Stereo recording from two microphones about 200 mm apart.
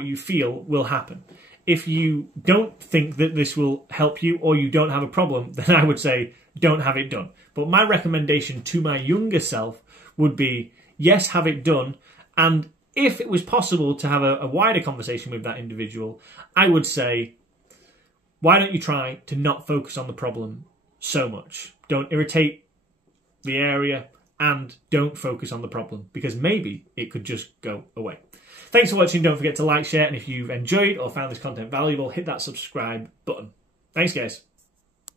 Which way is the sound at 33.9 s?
10° right (ahead or behind).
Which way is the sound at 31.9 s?
10° right (ahead or behind).